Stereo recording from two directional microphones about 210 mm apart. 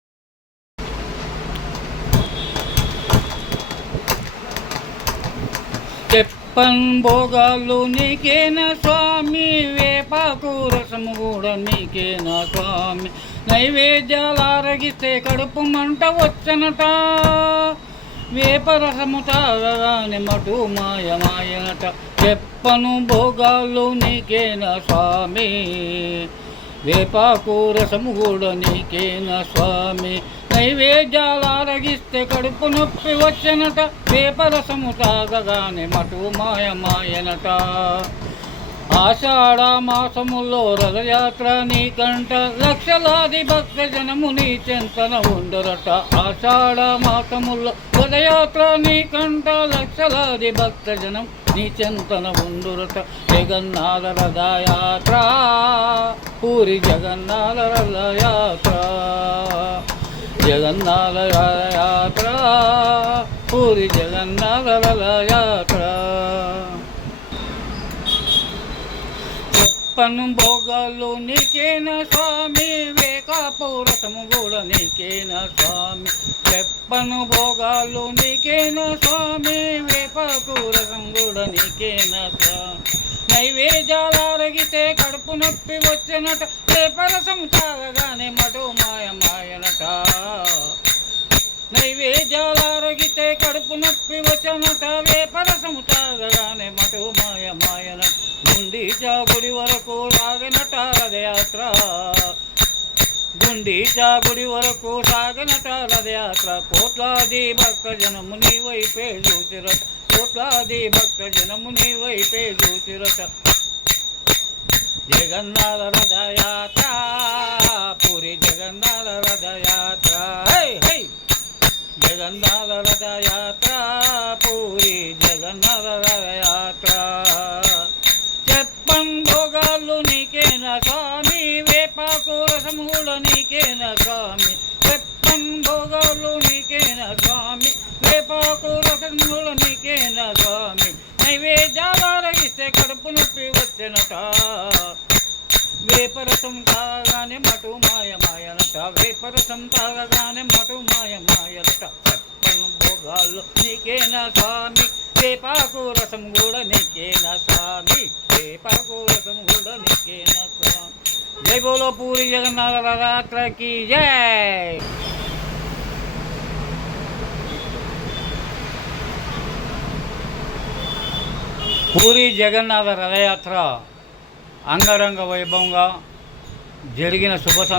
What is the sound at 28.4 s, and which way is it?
Music, 20° right (ahead or behind).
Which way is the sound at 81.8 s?
15° right (ahead or behind).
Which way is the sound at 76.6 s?
15° right (ahead or behind).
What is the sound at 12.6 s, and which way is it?
Music, 20° right (ahead or behind).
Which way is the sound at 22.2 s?
20° right (ahead or behind).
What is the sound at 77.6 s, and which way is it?
Music, 15° right (ahead or behind).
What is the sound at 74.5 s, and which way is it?
Music, 15° right (ahead or behind).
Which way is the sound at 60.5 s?
20° right (ahead or behind).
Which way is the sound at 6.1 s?
20° right (ahead or behind).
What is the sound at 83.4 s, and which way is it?
Music, 15° right (ahead or behind).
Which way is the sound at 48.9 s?
20° right (ahead or behind).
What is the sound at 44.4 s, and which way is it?
Speech, 20° right (ahead or behind).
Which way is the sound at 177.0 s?
15° right (ahead or behind).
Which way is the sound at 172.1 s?
15° right (ahead or behind).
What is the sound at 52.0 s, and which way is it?
Speech, 20° right (ahead or behind).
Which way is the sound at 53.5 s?
20° right (ahead or behind).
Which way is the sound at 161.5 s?
10° right (ahead or behind).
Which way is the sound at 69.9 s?
15° right (ahead or behind).